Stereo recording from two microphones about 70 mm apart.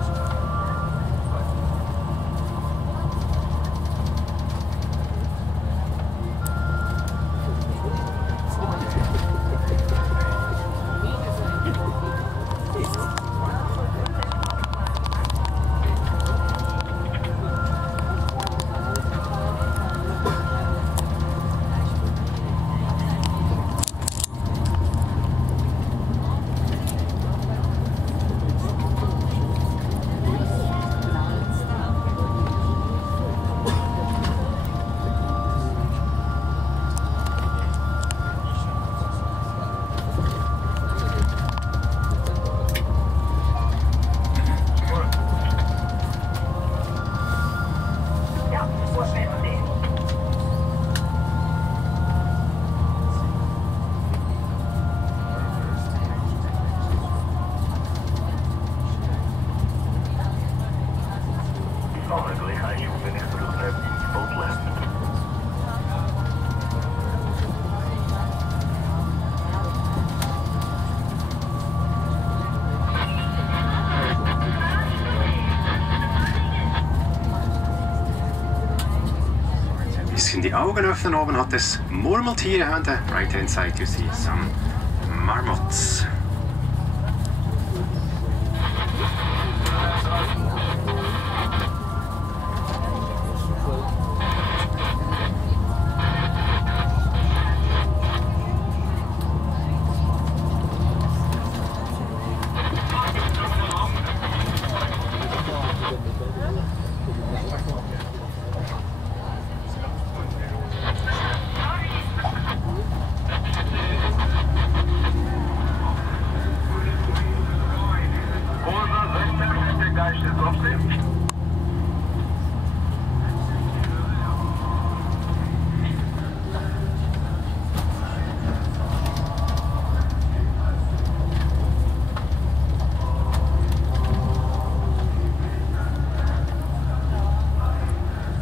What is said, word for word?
Die Augen öffnen, oben hat es Murmeltiere. On the right hand side you see some marmots.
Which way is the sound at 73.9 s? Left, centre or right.
Right.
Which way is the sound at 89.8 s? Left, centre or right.
Right.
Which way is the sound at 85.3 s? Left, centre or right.
Centre.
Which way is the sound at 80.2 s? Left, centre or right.
Centre.